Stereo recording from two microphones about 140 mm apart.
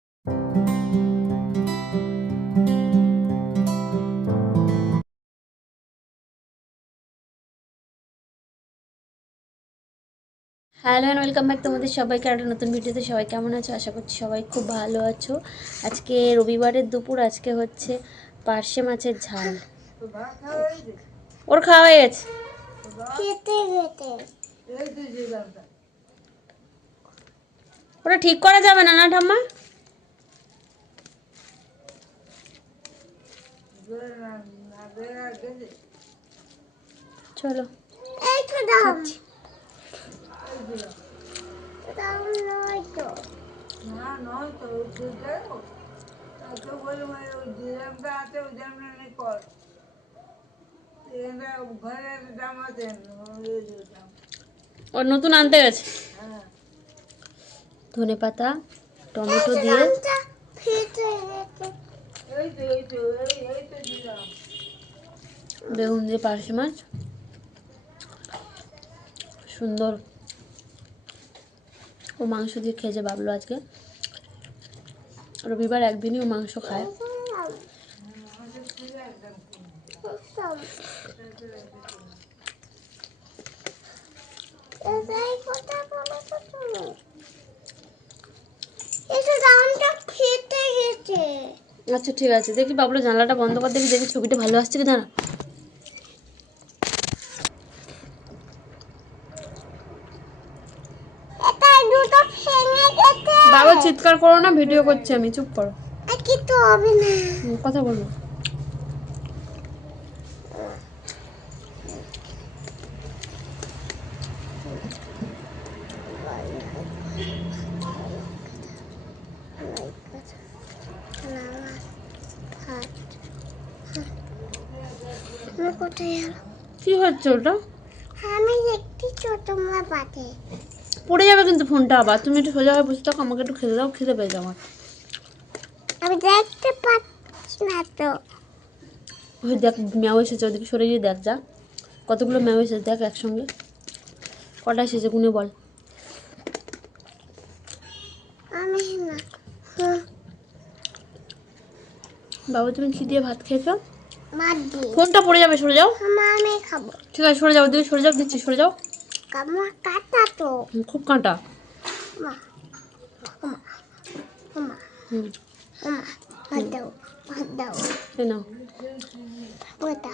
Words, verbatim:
Hello and welcome back তোমাদের সবাইকে একটা নতুন ভিডিওতে। সবাই কেমন আছো? আশা করছি সবাই খুব ভালো আছো। আজকে রবিবারের দুপুর, আজকে হচ্ছে পার্শে মাছের ঝাল। ওর খাওয়া হয়ে গেছে। ওটা ঠিক করা যাবে না না ঠাম্মা? চলো ওর নতুন আনতে গেছে। ধনে পাতা টমেটো দিয়ে বেগুন দিয়ে পার্শে মাছ সুন্দর ও মাংস দিয়ে খেয়েছে বাবলু। আজকে রবিবার একদিনই ও মাংস খায়। আচ্ছা ঠিক আছে, দেখি বাবলু জানলাটা বন্ধ করে দেখি, দেখি ছবিটা ভালো আসছে কি দাঁড়া। বাবা চিৎকার করো না, ভিডিও করছি আমি, চুপ করো। কথা বলবো। কি হচ্ছে ওটা? আমি একটি ছোট মা পাতে পড়ে যাবে কিন্তু ফোনটা আবার। তুমি একটু সোজা হয়ে বসে থাকো, আমাকে একটু খেতে দাও, খেতে পেয়ে যাও। আমি দেখতে পাচ্ছি না তো। ওই দেখ ম্যাও এসেছে, ওদিকে সরে গিয়ে দেখ যা কতগুলো ম্যাও এসেছে, দেখ একসঙ্গে কটা এসেছে গুনে বল। আমি না বাবা, তুমি কি দিয়ে ভাত খেয়েছো? ফোনটা পড়ে যাবে, সরে যাও। আমি খাবো। ঠিক আছে সরে যাও, দিদি সরে যাও, দিচ্ছি সরে যাও। কাঁটা তো খুব কাঁটা। হুম ভাত দাও, ভাত দাও।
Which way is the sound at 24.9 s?
20° left (ahead or behind).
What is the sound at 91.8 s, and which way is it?
A woman's voice, 25° right (ahead or behind).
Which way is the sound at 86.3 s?
35° right (ahead or behind).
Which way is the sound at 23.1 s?
35° right (ahead or behind).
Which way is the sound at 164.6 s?
15° right (ahead or behind).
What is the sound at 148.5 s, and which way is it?
Babbling, 25° right (ahead or behind).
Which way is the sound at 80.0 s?
30° right (ahead or behind).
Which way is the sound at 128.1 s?
15° right (ahead or behind).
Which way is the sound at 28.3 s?
10° right (ahead or behind).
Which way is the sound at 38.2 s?
20° right (ahead or behind).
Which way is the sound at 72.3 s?
10° right (ahead or behind).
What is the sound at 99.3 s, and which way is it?
Drip, 10° right (ahead or behind).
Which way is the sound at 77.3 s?
35° right (ahead or behind).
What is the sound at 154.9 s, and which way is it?
A child's voice, 20° right (ahead or behind).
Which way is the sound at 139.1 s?
15° right (ahead or behind).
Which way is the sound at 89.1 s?
25° right (ahead or behind).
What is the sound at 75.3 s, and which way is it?
A woman's voice, 10° right (ahead or behind).